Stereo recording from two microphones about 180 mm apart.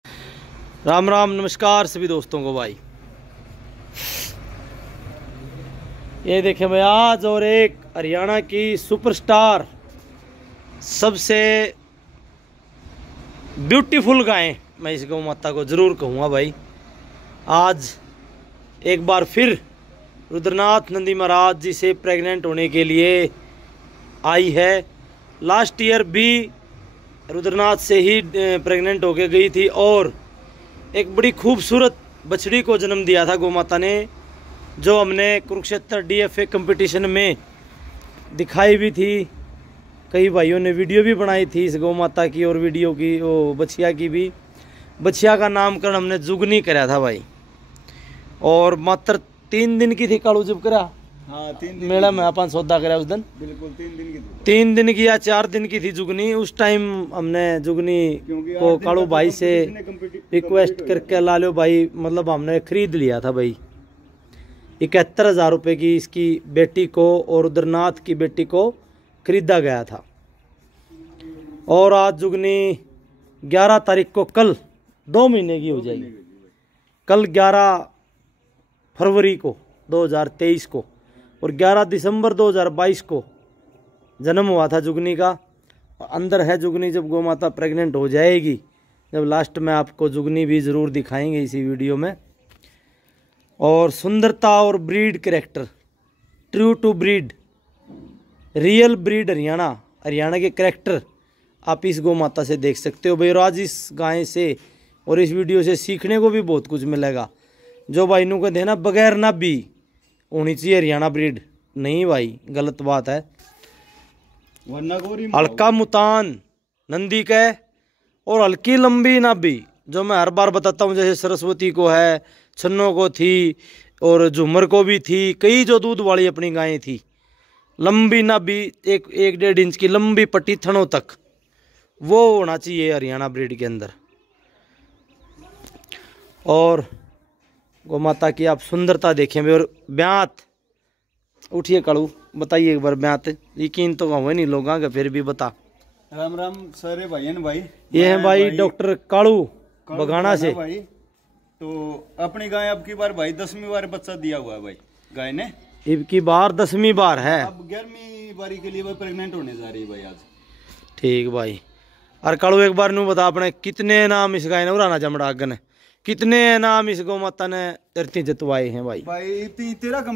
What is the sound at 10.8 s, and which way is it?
Speech, 5° left (ahead or behind).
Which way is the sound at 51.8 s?
25° left (ahead or behind).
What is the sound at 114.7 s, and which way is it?
Speech, 45° left (ahead or behind).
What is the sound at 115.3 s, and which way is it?
A man's voice, 10° left (ahead or behind).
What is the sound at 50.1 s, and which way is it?
A man's voice, 20° left (ahead or behind).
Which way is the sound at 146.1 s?
25° left (ahead or behind).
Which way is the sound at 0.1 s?
Centre (ahead or behind).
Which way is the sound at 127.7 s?
10° left (ahead or behind).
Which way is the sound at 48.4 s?
5° right (ahead or behind).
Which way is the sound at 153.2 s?
5° right (ahead or behind).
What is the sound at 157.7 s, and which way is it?
Speech, 15° left (ahead or behind).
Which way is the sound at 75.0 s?
25° left (ahead or behind).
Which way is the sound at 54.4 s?
5° left (ahead or behind).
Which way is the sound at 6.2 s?
Centre (ahead or behind).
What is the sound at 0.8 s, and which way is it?
Speech, centre (ahead or behind).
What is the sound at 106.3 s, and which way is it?
A man's voice, 5° left (ahead or behind).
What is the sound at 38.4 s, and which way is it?
A man's voice, centre (ahead or behind).